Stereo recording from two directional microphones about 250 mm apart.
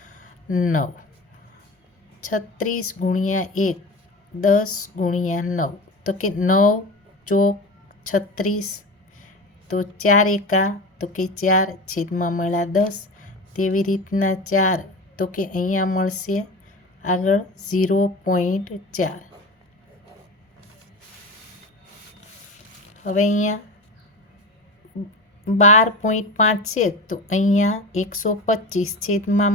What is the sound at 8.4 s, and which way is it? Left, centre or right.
Speech, left.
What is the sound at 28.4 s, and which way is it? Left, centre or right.
Speech, left.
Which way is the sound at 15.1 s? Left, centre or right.
Left.